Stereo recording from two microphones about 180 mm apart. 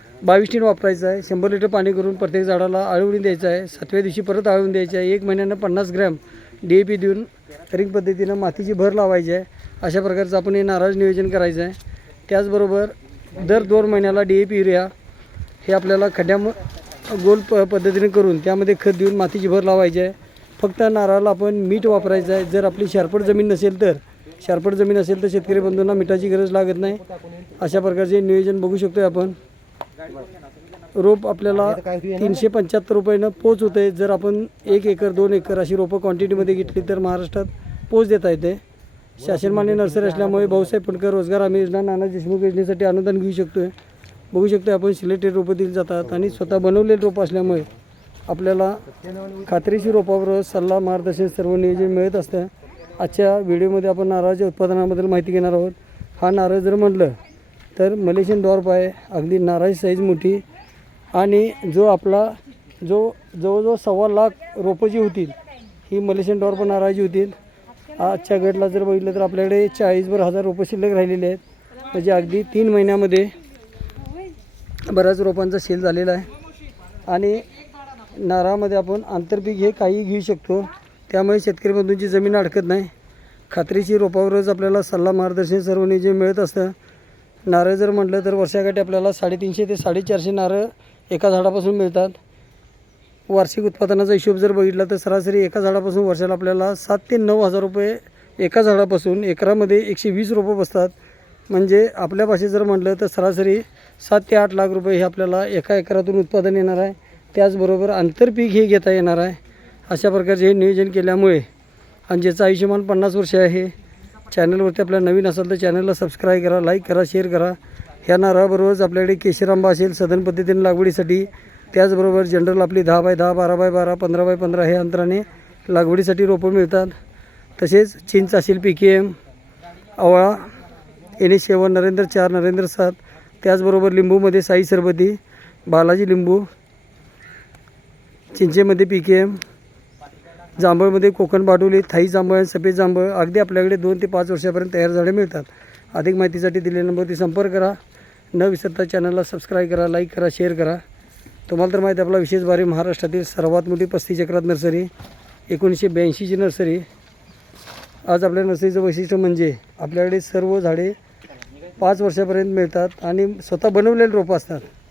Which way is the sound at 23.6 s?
Centre (ahead or behind).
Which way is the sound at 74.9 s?
15° left (ahead or behind).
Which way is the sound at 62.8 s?
10° right (ahead or behind).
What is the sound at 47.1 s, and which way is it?
Speech, centre (ahead or behind).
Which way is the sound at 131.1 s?
15° left (ahead or behind).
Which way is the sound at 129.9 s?
15° left (ahead or behind).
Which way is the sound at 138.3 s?
15° left (ahead or behind).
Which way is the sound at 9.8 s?
Centre (ahead or behind).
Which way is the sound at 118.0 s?
15° left (ahead or behind).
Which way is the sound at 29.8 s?
30° right (ahead or behind).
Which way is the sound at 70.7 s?
10° right (ahead or behind).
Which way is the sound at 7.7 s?
15° left (ahead or behind).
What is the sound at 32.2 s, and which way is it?
Speech, 5° right (ahead or behind).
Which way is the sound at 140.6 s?
15° left (ahead or behind).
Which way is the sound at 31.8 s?
20° right (ahead or behind).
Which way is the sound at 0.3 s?
5° left (ahead or behind).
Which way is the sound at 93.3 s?
10° left (ahead or behind).